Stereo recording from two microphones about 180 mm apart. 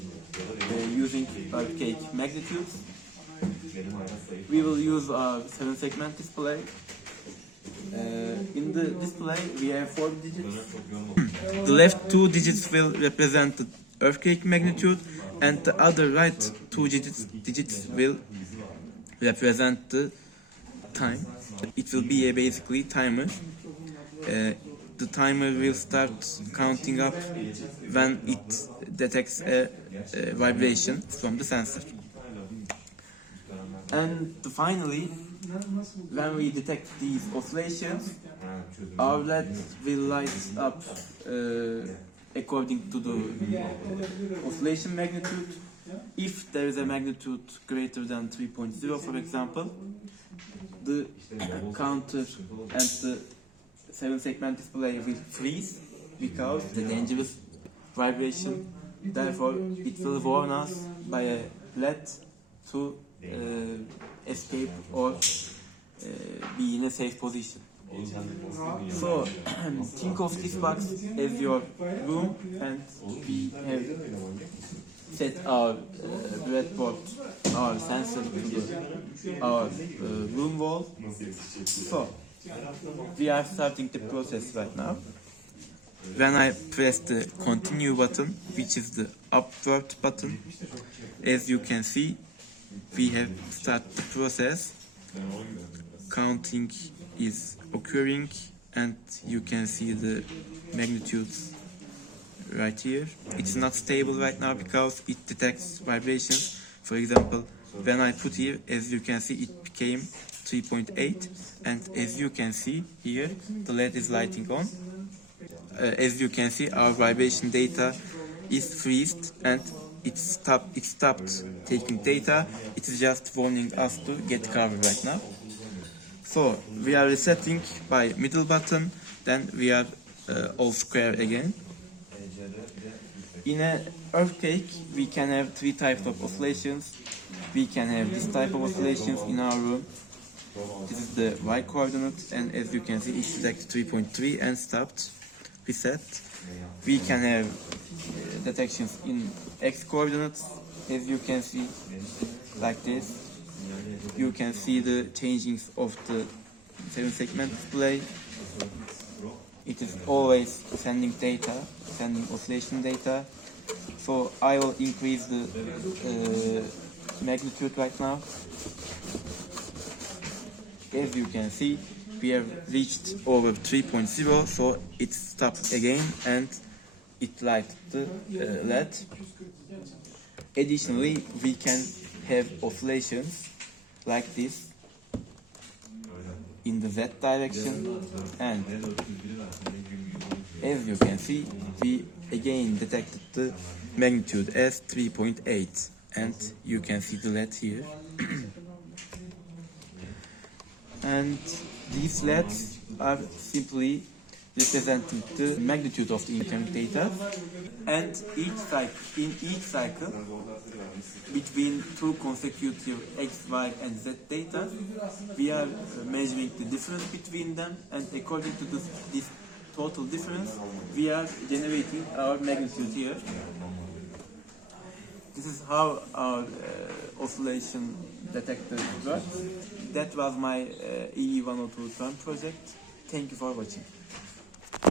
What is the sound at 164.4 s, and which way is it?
A man's voice, 40° left (ahead or behind).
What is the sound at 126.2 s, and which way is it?
Speech, 50° left (ahead or behind).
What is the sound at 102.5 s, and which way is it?
Speech, 75° left (ahead or behind).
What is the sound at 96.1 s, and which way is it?
Speech, 75° left (ahead or behind).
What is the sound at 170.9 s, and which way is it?
A man's voice, 35° left (ahead or behind).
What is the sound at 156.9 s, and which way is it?
Speech, 50° left (ahead or behind).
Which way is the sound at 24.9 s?
65° left (ahead or behind).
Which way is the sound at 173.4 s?
60° left (ahead or behind).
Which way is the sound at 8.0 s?
30° left (ahead or behind).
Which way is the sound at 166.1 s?
35° left (ahead or behind).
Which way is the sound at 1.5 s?
20° left (ahead or behind).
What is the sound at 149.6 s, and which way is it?
Speech, 45° left (ahead or behind).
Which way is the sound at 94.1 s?
70° left (ahead or behind).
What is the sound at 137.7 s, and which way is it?
Speech, 40° left (ahead or behind).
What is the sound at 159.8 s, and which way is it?
Speech, 35° left (ahead or behind).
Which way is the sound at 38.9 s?
20° left (ahead or behind).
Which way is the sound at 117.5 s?
75° left (ahead or behind).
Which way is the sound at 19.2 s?
65° left (ahead or behind).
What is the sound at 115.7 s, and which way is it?
Speech, 75° left (ahead or behind).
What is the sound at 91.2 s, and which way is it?
A man's voice, 75° left (ahead or behind).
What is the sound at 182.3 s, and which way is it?
A man's voice, 50° left (ahead or behind).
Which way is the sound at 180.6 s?
40° left (ahead or behind).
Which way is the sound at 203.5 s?
35° left (ahead or behind).